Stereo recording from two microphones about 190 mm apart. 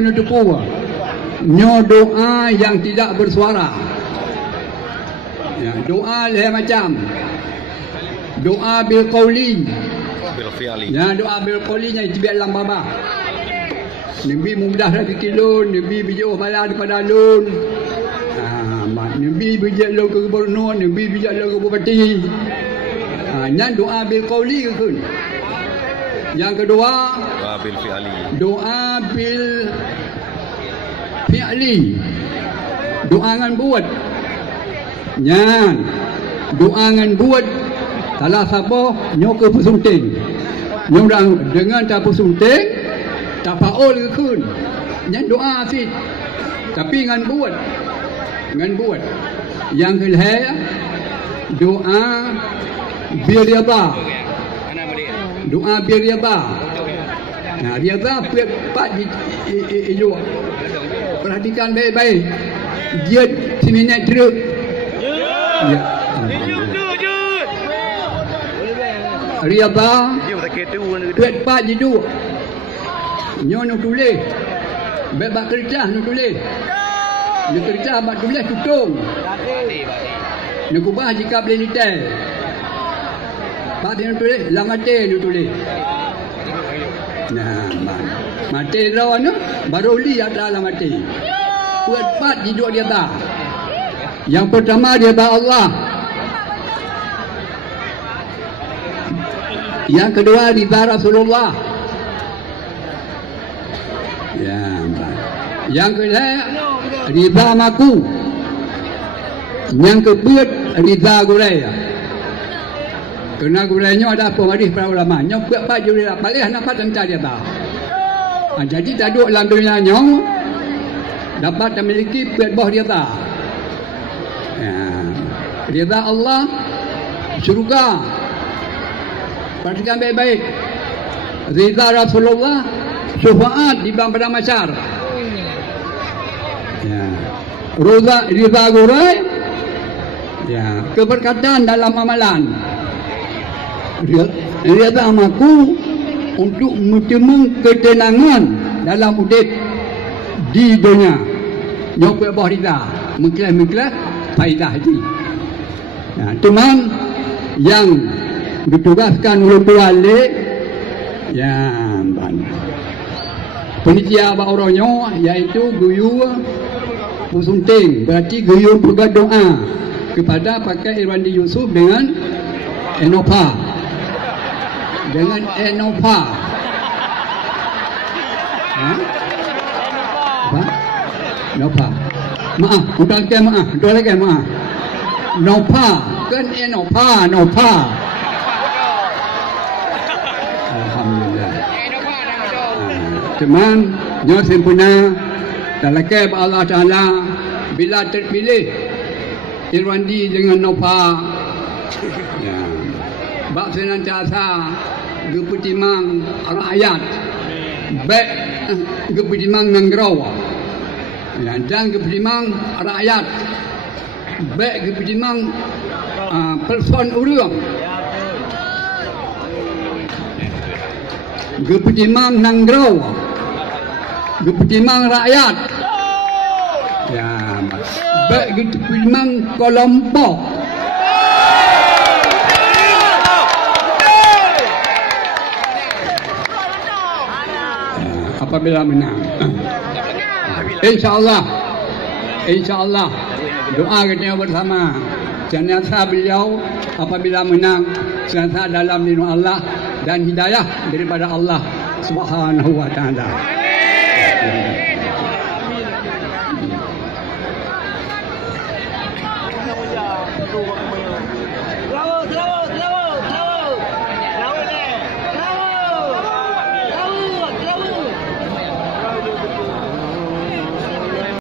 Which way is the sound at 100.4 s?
35° left (ahead or behind).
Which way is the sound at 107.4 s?
40° left (ahead or behind).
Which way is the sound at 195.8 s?
50° left (ahead or behind).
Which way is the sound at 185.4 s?
45° left (ahead or behind).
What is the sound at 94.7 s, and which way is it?
A man's voice, 40° left (ahead or behind).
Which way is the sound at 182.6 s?
40° left (ahead or behind).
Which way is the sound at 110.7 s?
40° left (ahead or behind).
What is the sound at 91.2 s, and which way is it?
Crowd, 25° right (ahead or behind).